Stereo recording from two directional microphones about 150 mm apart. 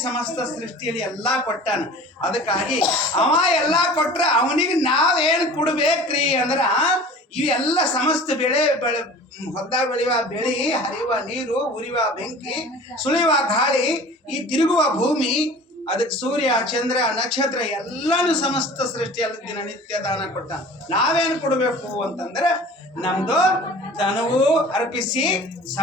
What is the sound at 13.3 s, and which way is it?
Speech, 35° left (ahead or behind).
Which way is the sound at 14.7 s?
5° left (ahead or behind).